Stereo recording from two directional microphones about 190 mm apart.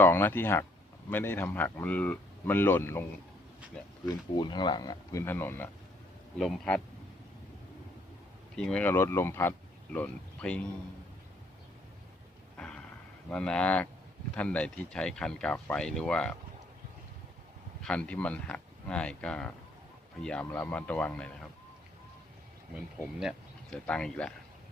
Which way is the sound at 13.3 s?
5° left (ahead or behind).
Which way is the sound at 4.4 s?
25° left (ahead or behind).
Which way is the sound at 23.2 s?
Centre (ahead or behind).